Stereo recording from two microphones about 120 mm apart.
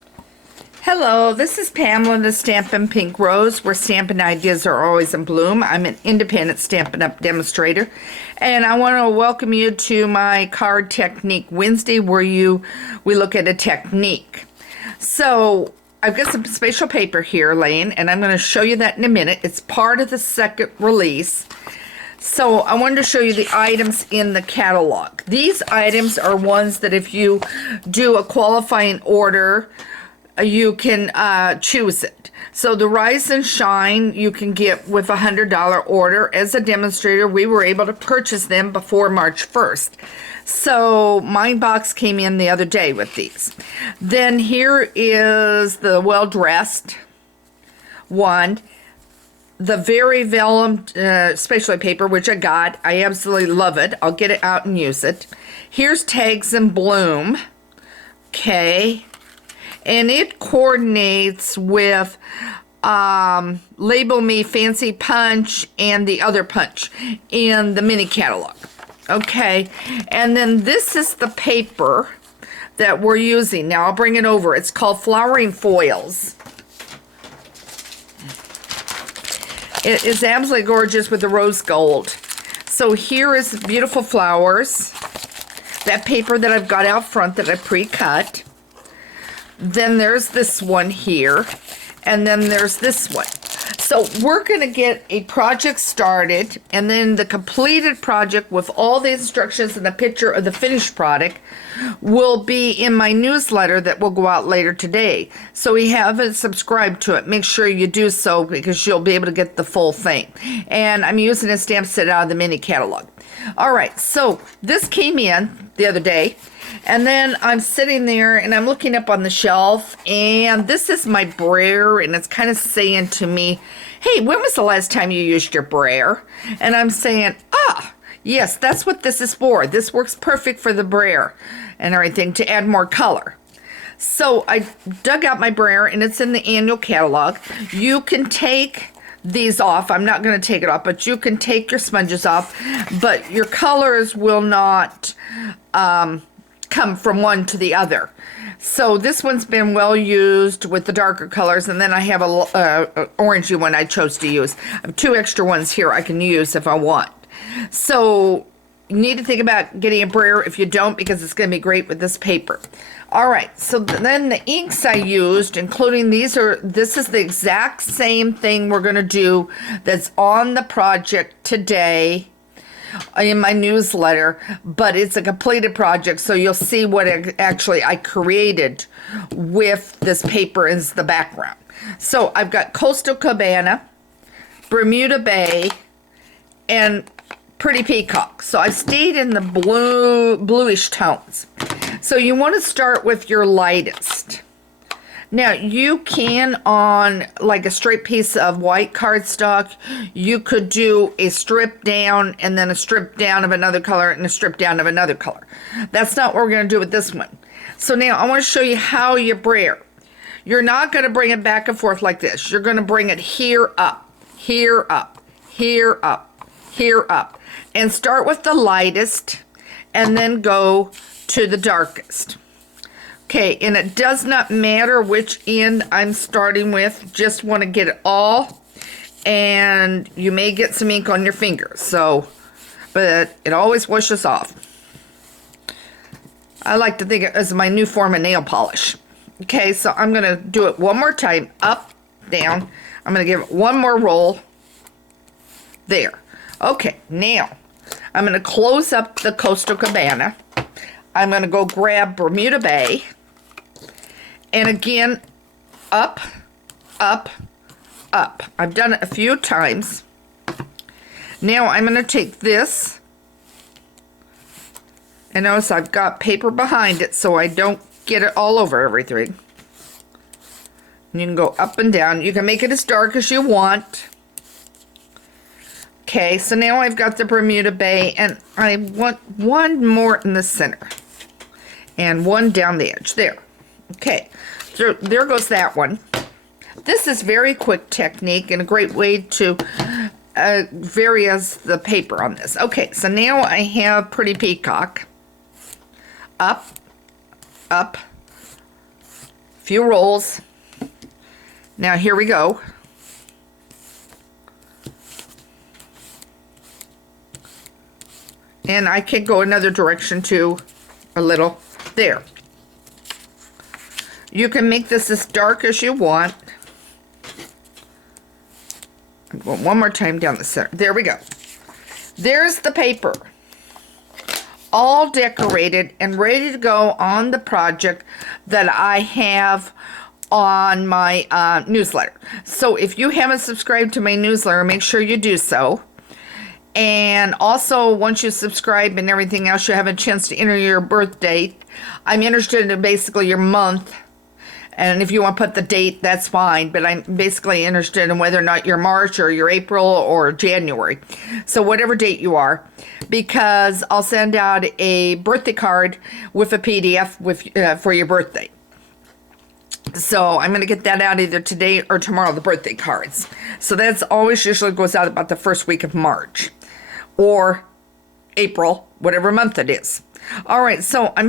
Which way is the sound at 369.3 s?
20° right (ahead or behind).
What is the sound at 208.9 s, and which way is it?
Speech, 15° right (ahead or behind).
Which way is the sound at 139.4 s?
20° right (ahead or behind).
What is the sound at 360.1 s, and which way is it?
Speech, 15° right (ahead or behind).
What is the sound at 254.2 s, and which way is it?
Speech, 15° right (ahead or behind).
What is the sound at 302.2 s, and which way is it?
A woman's voice, 10° right (ahead or behind).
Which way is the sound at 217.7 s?
10° right (ahead or behind).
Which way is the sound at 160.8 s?
15° right (ahead or behind).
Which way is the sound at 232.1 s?
5° right (ahead or behind).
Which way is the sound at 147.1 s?
15° right (ahead or behind).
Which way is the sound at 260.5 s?
Centre (ahead or behind).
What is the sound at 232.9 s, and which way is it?
Speech, 15° right (ahead or behind).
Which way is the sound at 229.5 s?
15° right (ahead or behind).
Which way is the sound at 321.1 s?
5° right (ahead or behind).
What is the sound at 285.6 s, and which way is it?
Speech, 30° right (ahead or behind).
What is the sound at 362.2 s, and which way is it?
Speech, 30° right (ahead or behind).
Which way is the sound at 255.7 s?
5° right (ahead or behind).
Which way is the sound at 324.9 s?
15° right (ahead or behind).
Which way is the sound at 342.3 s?
55° right (ahead or behind).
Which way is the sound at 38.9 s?
60° right (ahead or behind).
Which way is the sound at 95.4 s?
10° right (ahead or behind).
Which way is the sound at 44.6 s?
30° right (ahead or behind).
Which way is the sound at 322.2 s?
10° right (ahead or behind).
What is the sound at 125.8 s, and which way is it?
A woman's voice, 10° right (ahead or behind).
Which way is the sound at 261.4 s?
15° right (ahead or behind).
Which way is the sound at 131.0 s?
20° right (ahead or behind).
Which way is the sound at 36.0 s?
30° right (ahead or behind).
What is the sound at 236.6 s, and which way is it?
Speech, 15° right (ahead or behind).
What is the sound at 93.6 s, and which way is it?
Speech, 5° right (ahead or behind).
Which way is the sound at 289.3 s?
30° right (ahead or behind).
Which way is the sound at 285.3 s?
10° right (ahead or behind).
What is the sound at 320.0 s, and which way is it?
Speech, 30° right (ahead or behind).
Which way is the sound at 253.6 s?
5° right (ahead or behind).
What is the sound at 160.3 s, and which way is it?
Speech, 30° right (ahead or behind).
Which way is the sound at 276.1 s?
15° right (ahead or behind).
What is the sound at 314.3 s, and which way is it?
A woman's voice, 15° right (ahead or behind).